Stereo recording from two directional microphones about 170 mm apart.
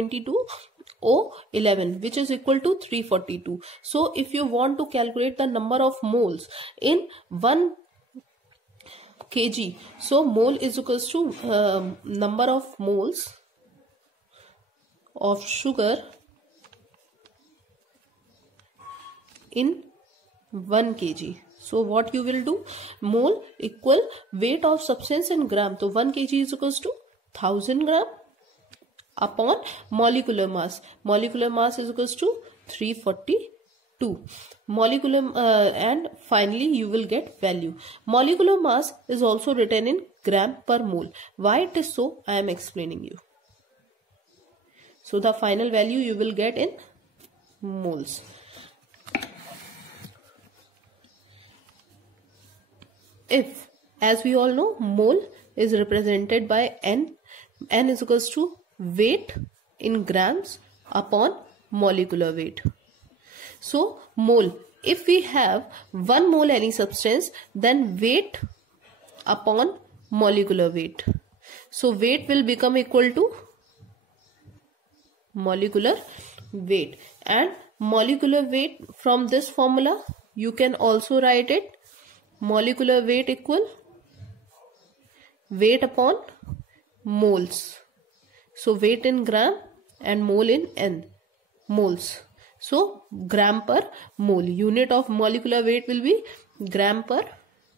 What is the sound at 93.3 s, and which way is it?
Speech, 50° right (ahead or behind).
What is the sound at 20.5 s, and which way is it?
Speech, 40° right (ahead or behind).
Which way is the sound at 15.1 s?
40° right (ahead or behind).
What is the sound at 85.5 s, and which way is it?
Speech, 50° right (ahead or behind).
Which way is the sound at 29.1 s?
40° right (ahead or behind).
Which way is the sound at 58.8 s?
50° right (ahead or behind).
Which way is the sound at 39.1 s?
45° right (ahead or behind).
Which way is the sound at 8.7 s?
35° right (ahead or behind).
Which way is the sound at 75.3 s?
60° right (ahead or behind).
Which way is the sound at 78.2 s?
45° right (ahead or behind).